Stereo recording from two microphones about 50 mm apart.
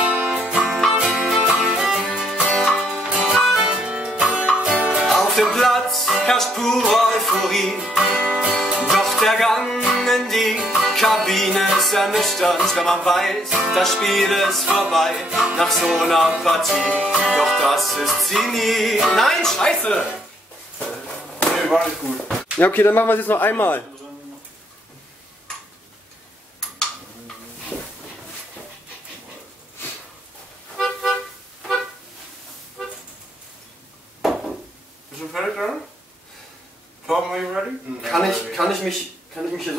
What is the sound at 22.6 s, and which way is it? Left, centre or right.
Speech, left.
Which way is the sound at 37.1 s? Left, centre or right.
Centre.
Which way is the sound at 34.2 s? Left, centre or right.
Centre.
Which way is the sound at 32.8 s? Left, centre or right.
Centre.